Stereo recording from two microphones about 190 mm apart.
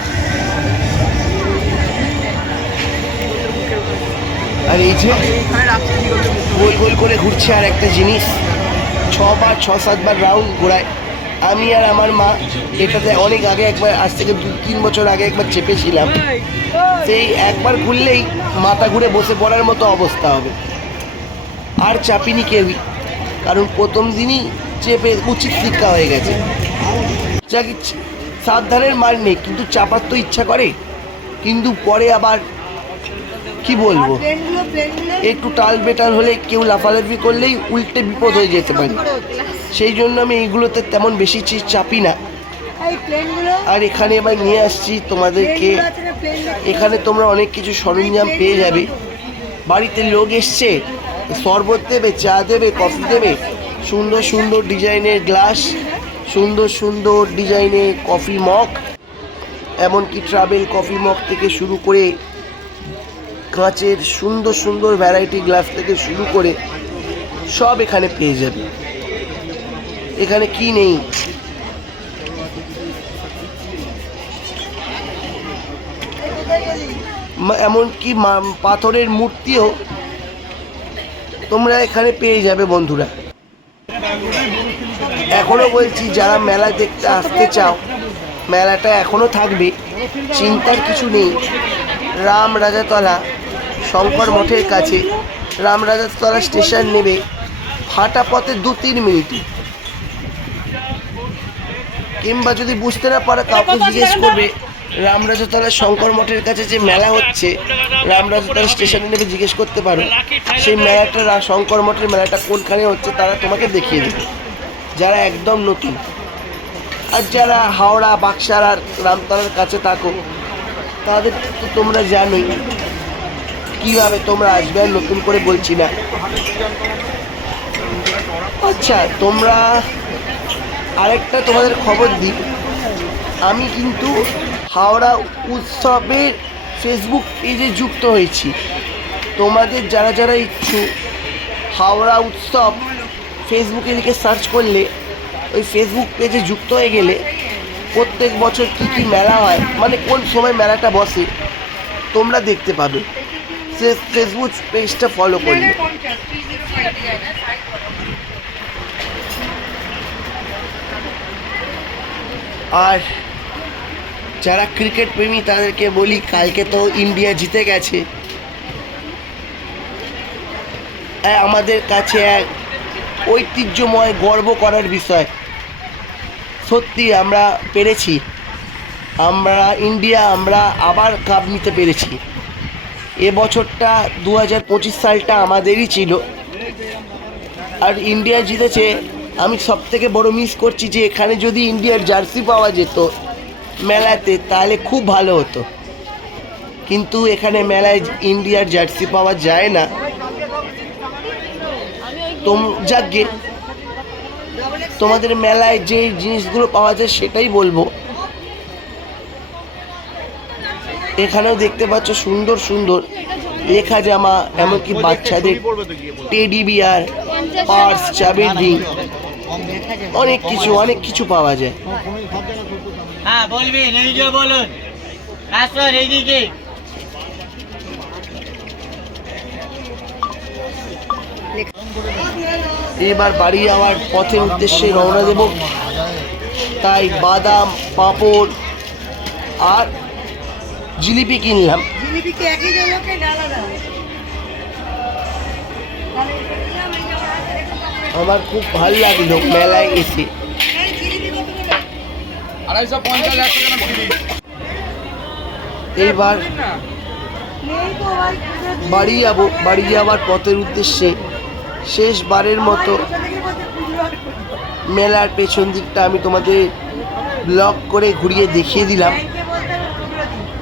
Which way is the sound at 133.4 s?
30° left (ahead or behind).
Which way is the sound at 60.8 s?
30° left (ahead or behind).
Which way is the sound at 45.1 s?
30° left (ahead or behind).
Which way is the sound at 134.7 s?
25° left (ahead or behind).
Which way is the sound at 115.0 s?
35° left (ahead or behind).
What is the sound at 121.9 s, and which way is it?
Speech, 30° left (ahead or behind).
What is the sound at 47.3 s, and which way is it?
Speech, 35° left (ahead or behind).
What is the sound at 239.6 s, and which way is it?
A man's voice, 30° left (ahead or behind).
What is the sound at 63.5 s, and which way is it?
Speech, 15° left (ahead or behind).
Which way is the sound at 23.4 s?
30° left (ahead or behind).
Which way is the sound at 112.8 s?
30° left (ahead or behind).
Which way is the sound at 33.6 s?
35° left (ahead or behind).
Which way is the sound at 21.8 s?
35° left (ahead or behind).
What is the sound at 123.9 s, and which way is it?
Speech, 25° left (ahead or behind).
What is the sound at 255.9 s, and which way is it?
A man's voice, 30° left (ahead or behind).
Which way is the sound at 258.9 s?
25° left (ahead or behind).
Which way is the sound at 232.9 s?
20° left (ahead or behind).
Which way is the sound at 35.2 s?
35° left (ahead or behind).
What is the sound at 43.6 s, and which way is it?
Speech, 35° left (ahead or behind).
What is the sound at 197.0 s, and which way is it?
Speech, 30° left (ahead or behind).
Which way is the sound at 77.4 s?
30° left (ahead or behind).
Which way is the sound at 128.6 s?
30° left (ahead or behind).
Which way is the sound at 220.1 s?
30° left (ahead or behind).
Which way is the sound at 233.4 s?
35° left (ahead or behind).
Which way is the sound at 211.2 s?
35° left (ahead or behind).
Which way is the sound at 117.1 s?
30° left (ahead or behind).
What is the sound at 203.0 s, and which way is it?
Speech, 35° left (ahead or behind).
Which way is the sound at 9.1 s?
40° left (ahead or behind).